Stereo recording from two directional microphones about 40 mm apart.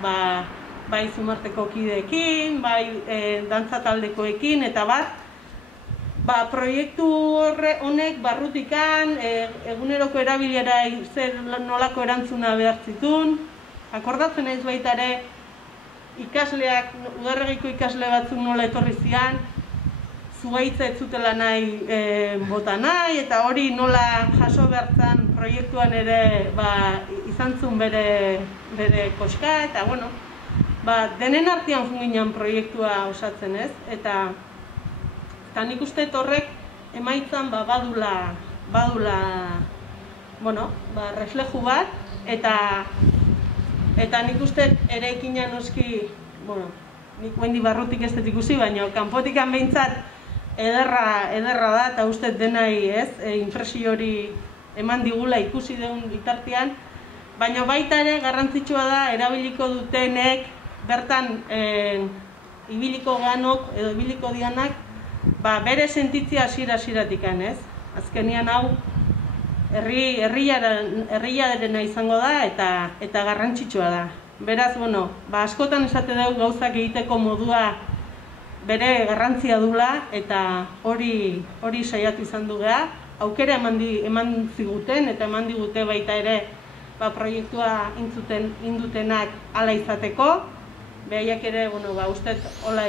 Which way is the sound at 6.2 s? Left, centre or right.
Left.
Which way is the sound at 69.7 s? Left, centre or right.
Left.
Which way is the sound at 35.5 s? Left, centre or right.
Left.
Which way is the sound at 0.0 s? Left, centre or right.
Left.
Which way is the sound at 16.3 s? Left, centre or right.
Left.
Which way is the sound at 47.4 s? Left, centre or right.
Left.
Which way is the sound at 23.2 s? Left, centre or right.
Centre.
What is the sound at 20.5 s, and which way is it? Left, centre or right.
Speech, left.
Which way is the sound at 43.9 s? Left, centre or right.
Left.